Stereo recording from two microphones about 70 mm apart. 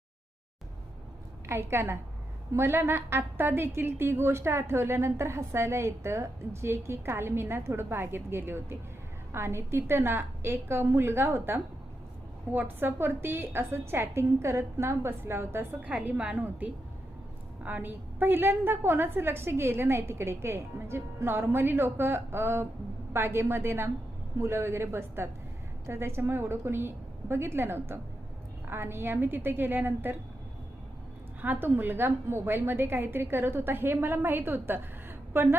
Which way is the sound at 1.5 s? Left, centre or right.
Right.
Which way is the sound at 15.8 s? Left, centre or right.
Right.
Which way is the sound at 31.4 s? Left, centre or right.
Right.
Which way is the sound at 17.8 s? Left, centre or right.
Right.